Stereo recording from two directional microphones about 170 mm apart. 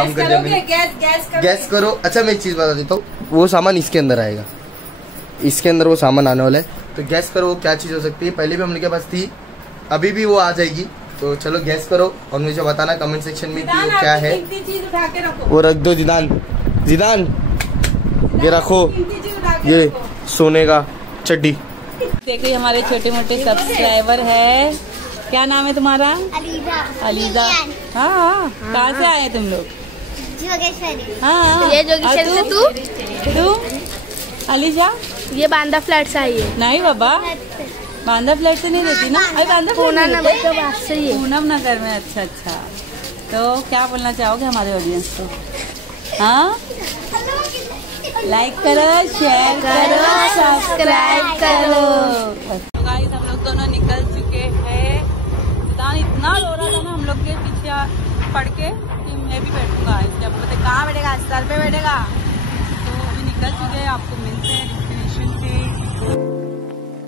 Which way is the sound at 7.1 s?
10° right (ahead or behind).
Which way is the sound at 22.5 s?
35° right (ahead or behind).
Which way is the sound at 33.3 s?
40° right (ahead or behind).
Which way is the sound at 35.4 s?
5° right (ahead or behind).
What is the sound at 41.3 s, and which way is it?
A woman's voice, 30° right (ahead or behind).